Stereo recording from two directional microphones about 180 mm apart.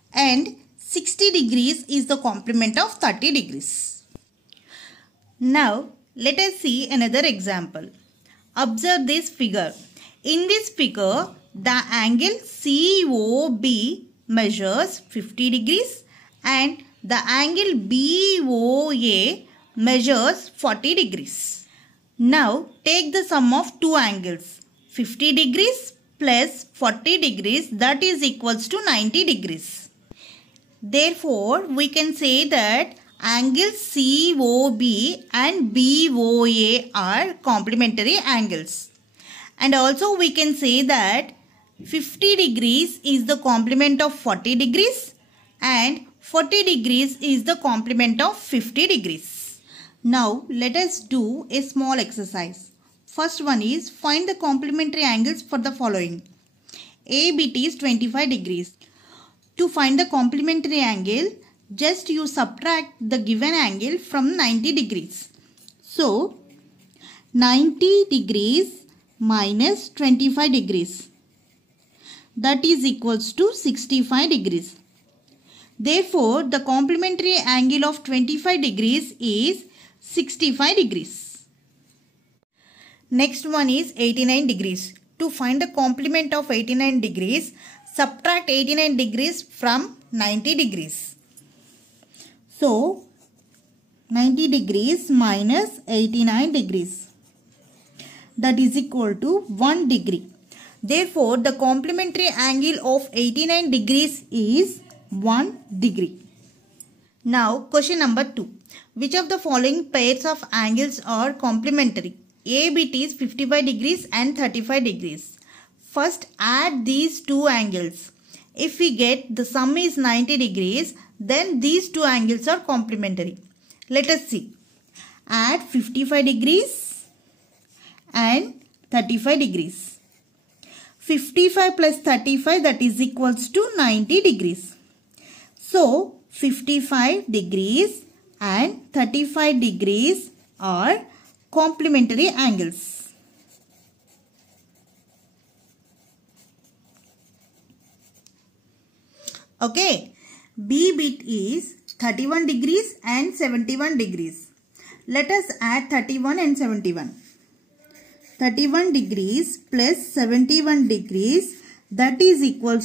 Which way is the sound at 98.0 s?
15° right (ahead or behind).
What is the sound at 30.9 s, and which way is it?
A woman's voice, 5° right (ahead or behind).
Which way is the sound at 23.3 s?
5° right (ahead or behind).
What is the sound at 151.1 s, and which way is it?
A woman's voice, 10° left (ahead or behind).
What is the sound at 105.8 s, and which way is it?
A woman's voice, 15° right (ahead or behind).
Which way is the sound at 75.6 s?
5° right (ahead or behind).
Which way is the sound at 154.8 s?
10° right (ahead or behind).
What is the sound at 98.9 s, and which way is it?
A woman's voice, 15° right (ahead or behind).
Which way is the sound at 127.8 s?
15° right (ahead or behind).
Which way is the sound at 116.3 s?
10° right (ahead or behind).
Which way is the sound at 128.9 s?
15° right (ahead or behind).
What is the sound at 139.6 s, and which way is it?
A woman's voice, 15° right (ahead or behind).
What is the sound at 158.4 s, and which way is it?
A woman's voice, 10° right (ahead or behind).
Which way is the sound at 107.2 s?
10° right (ahead or behind).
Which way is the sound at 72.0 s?
5° right (ahead or behind).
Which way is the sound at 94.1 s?
15° right (ahead or behind).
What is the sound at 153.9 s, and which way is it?
A woman's voice, 5° left (ahead or behind).